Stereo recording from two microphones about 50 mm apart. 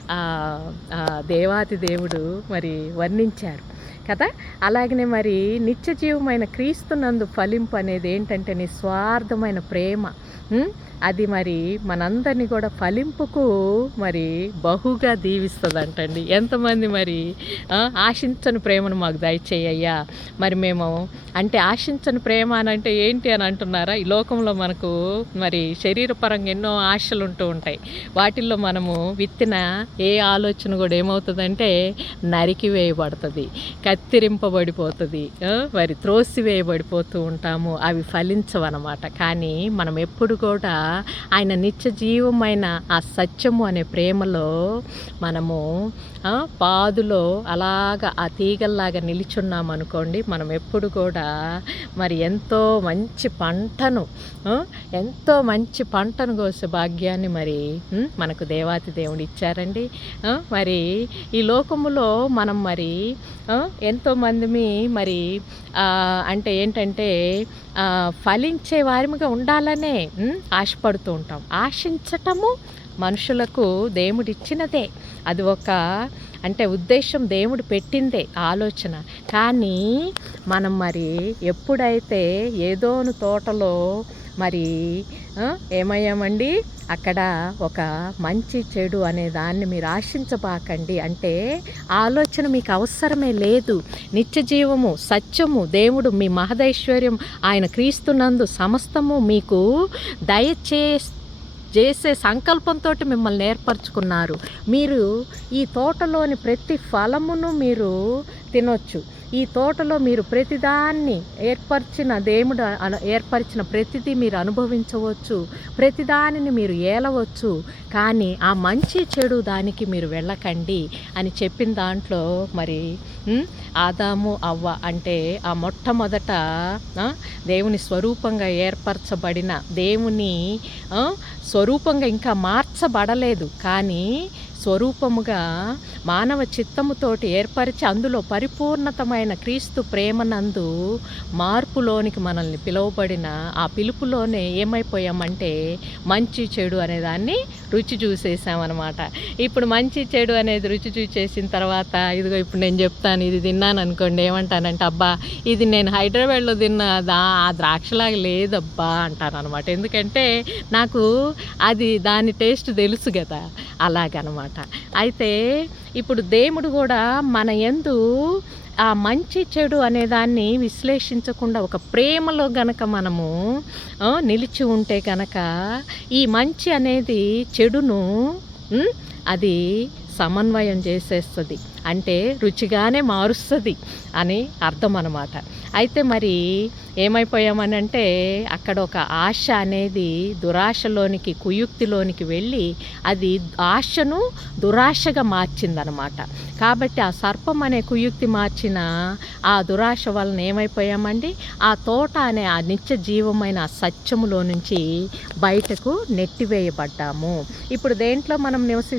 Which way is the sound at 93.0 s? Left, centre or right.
Right.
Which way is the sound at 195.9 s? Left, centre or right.
Centre.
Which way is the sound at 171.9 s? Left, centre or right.
Centre.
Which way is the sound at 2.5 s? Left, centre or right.
Centre.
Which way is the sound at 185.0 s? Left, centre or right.
Centre.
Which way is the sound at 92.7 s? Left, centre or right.
Right.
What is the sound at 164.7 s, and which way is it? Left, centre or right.
Speech, centre.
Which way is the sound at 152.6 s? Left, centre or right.
Centre.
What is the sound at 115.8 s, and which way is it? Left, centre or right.
Speech, right.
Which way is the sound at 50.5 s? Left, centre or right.
Centre.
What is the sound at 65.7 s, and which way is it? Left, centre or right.
A woman's voice, centre.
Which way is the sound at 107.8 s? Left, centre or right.
Right.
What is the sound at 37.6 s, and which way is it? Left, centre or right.
A woman's voice, right.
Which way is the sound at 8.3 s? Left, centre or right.
Right.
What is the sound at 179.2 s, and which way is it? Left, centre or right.
A woman's voice, centre.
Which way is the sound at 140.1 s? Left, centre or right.
Centre.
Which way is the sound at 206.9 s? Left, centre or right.
Centre.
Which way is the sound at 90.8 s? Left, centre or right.
Right.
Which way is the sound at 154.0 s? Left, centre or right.
Centre.